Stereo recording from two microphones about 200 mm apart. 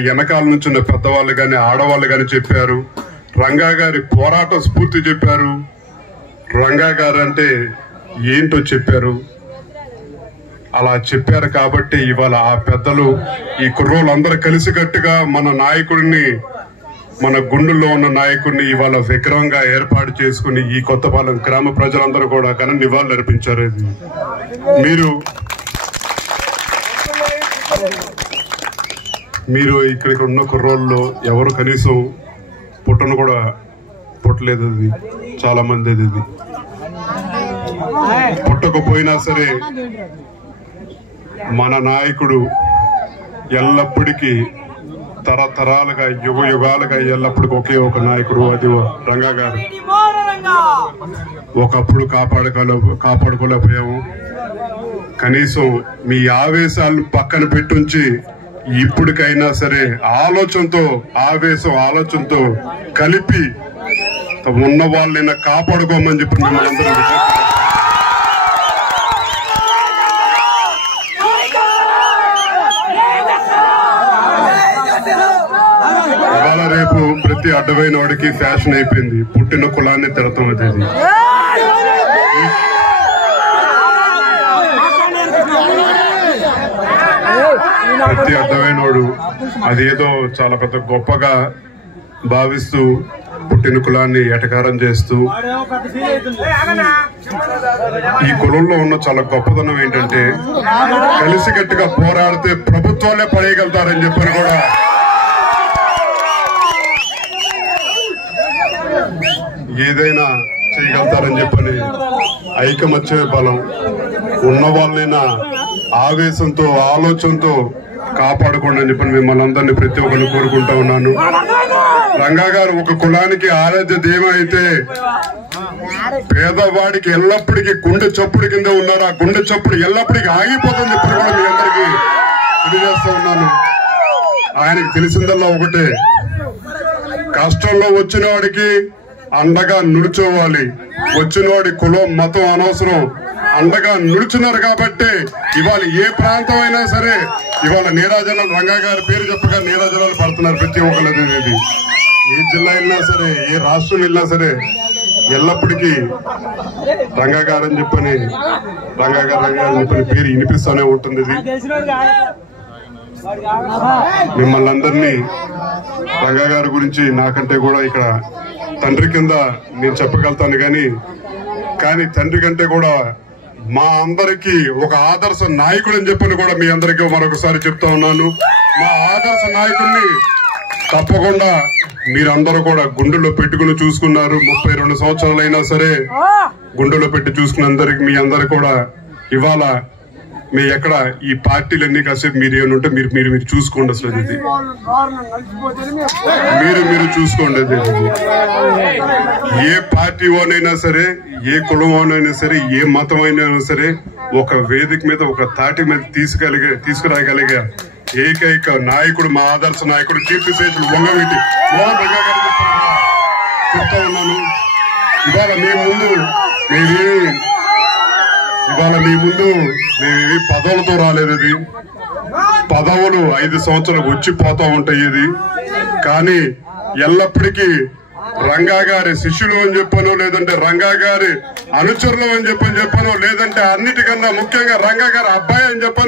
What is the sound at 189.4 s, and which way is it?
A man's voice, 50° right (ahead or behind).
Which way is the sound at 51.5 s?
45° right (ahead or behind).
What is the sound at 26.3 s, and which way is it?
Applause, 35° left (ahead or behind).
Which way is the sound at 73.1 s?
35° right (ahead or behind).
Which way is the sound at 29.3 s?
45° right (ahead or behind).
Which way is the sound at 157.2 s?
40° right (ahead or behind).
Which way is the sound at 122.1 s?
50° right (ahead or behind).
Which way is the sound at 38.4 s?
40° right (ahead or behind).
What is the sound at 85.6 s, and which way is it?
Chatter, 45° left (ahead or behind).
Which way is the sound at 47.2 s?
40° right (ahead or behind).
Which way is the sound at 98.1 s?
55° right (ahead or behind).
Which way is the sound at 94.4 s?
50° right (ahead or behind).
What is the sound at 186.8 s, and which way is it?
A man's voice, 50° right (ahead or behind).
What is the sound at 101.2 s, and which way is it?
Speech, 50° right (ahead or behind).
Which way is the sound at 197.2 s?
55° right (ahead or behind).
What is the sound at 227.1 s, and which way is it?
A man's voice, 50° right (ahead or behind).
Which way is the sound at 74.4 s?
55° right (ahead or behind).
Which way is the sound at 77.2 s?
45° right (ahead or behind).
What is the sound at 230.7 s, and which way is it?
A man's voice, 50° right (ahead or behind).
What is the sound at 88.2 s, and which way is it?
Speech, 50° right (ahead or behind).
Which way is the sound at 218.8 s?
50° right (ahead or behind).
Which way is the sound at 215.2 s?
55° right (ahead or behind).